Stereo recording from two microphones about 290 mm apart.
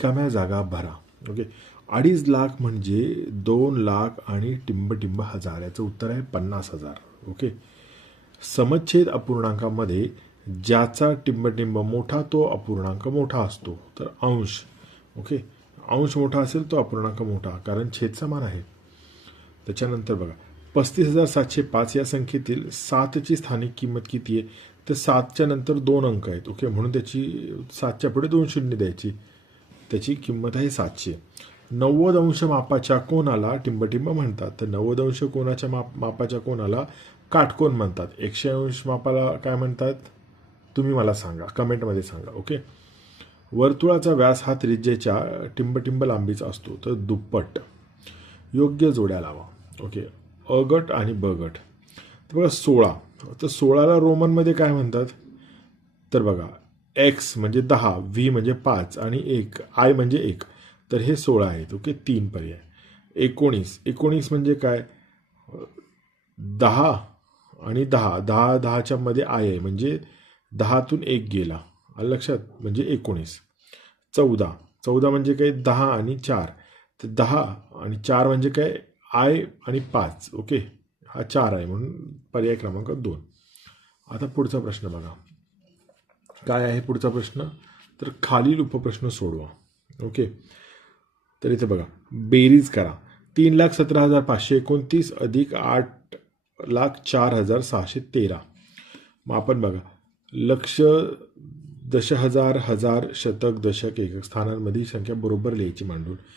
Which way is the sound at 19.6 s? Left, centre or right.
Right.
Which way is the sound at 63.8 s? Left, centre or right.
Right.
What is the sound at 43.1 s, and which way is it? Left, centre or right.
A man's voice, centre.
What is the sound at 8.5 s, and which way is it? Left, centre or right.
Speech, right.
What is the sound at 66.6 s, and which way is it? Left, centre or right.
A man's voice, right.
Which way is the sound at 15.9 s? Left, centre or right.
Right.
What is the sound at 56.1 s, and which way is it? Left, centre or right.
Speech, right.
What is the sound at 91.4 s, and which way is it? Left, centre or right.
Speech, right.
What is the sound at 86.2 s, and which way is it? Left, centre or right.
Speech, centre.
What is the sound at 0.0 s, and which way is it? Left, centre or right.
Speech, centre.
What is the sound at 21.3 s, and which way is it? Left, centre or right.
Speech, right.